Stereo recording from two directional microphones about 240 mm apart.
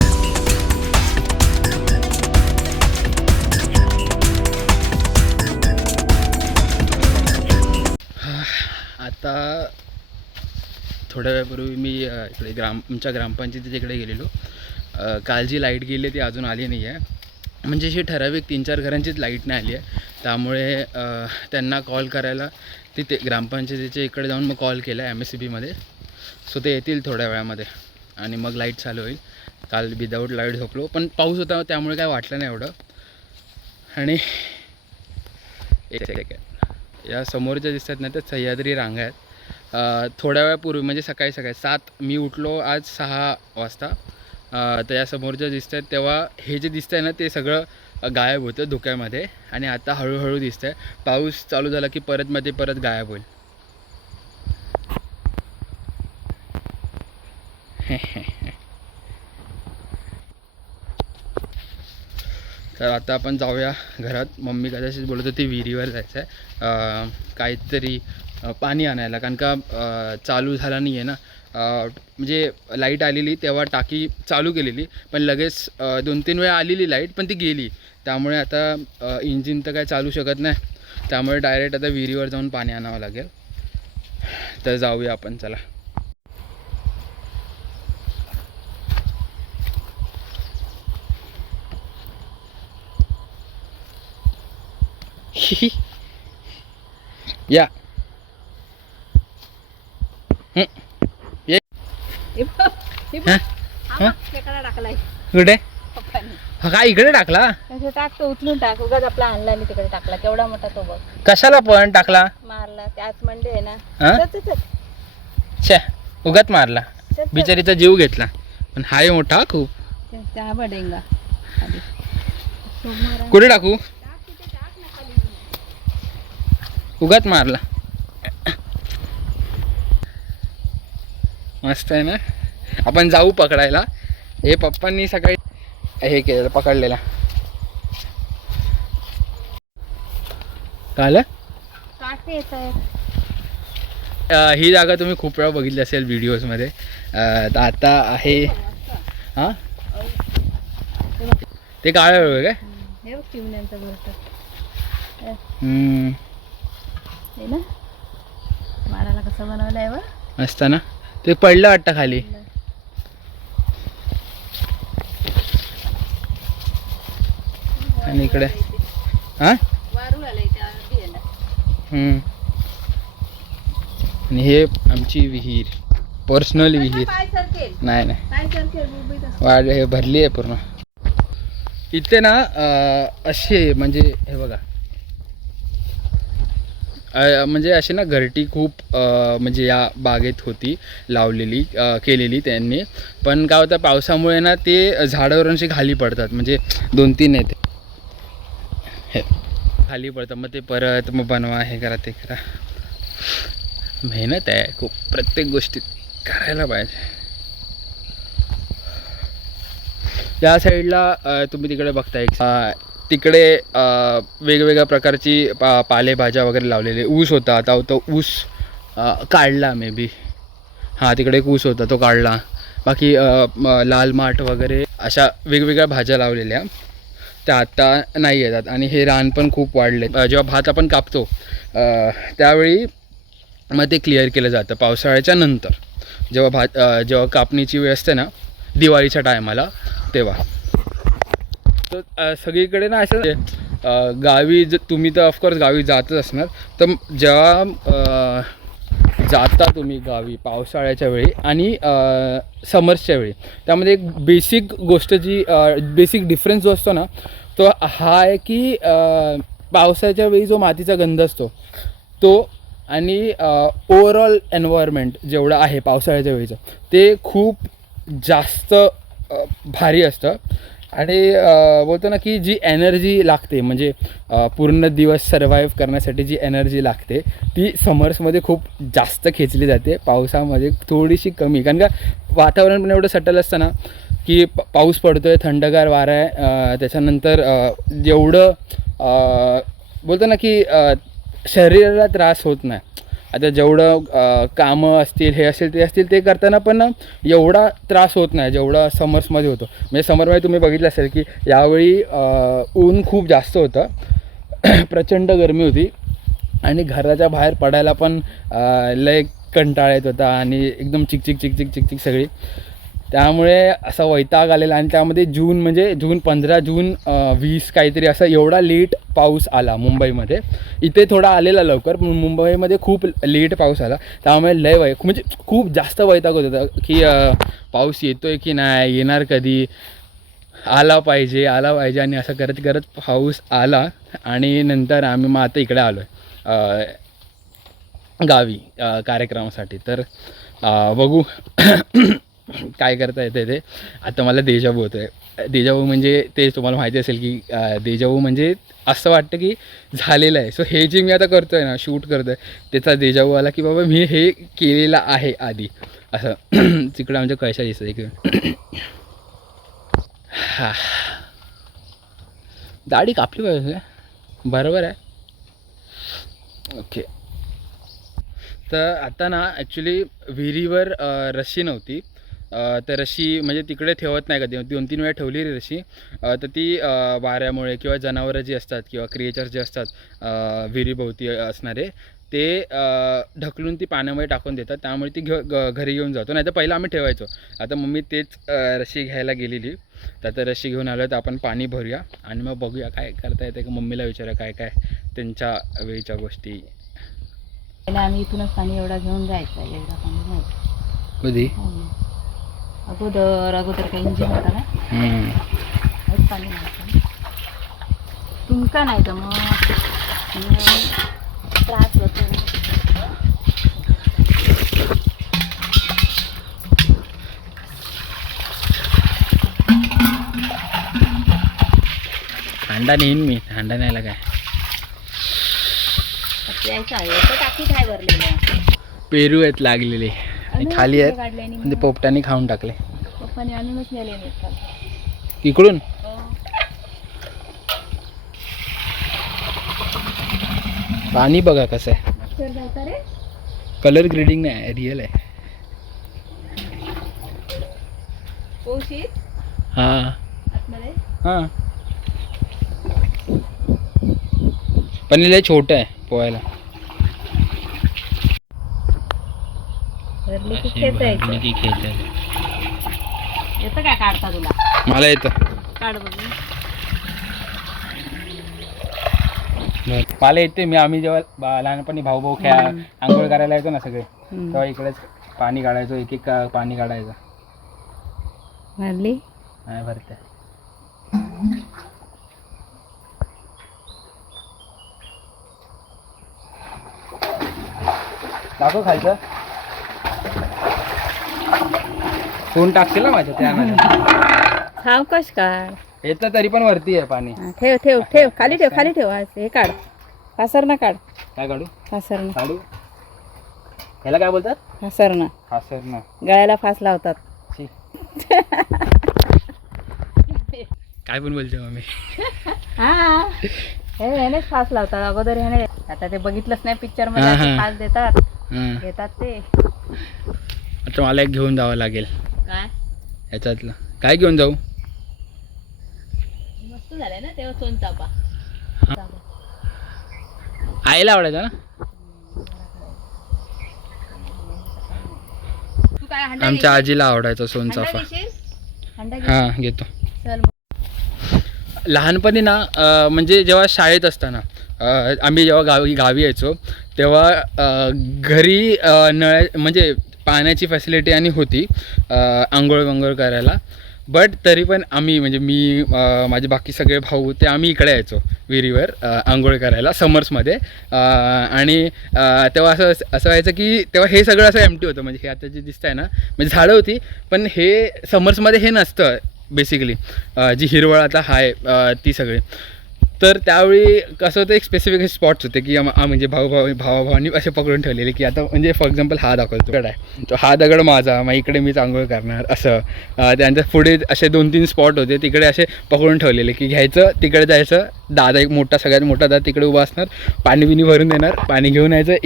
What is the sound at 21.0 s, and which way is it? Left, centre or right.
Speech, left.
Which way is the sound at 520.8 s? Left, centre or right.
Right.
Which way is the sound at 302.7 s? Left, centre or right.
Centre.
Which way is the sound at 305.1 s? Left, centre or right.
Left.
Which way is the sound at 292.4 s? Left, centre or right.
Left.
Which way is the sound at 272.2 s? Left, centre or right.
Centre.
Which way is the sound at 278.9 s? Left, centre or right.
Centre.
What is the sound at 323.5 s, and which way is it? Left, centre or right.
Speech, left.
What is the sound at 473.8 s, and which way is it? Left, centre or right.
Speech, right.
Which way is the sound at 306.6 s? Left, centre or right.
Centre.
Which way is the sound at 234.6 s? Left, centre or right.
Left.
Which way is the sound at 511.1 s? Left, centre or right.
Right.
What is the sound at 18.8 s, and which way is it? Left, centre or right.
Speech, left.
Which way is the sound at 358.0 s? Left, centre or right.
Left.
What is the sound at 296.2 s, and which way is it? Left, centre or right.
Speech, left.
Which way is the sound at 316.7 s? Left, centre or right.
Left.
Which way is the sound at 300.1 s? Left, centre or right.
Left.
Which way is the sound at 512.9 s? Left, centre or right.
Right.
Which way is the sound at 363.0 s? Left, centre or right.
Centre.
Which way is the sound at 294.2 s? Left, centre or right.
Centre.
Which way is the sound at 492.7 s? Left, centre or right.
Right.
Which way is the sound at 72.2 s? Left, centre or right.
Centre.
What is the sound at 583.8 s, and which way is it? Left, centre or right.
Speech, centre.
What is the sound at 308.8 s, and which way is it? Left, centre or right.
Speech, centre.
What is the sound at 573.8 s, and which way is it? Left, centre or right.
Speech, centre.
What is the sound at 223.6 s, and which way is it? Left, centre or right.
Speech, left.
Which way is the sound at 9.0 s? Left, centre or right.
Left.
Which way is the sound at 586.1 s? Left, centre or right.
Centre.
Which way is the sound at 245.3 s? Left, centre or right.
Left.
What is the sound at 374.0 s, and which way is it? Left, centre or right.
Speech, left.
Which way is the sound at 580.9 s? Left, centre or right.
Left.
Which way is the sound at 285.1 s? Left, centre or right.
Centre.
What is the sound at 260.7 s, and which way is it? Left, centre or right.
Speech, centre.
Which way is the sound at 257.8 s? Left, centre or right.
Centre.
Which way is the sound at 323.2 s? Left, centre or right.
Centre.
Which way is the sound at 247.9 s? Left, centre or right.
Left.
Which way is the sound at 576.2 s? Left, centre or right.
Left.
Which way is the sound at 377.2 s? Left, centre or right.
Left.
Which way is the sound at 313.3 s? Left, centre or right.
Centre.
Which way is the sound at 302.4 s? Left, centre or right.
Left.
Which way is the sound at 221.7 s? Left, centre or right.
Left.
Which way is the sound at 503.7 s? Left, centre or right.
Right.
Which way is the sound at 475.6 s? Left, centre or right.
Right.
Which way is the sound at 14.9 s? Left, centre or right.
Left.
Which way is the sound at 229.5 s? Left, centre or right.
Left.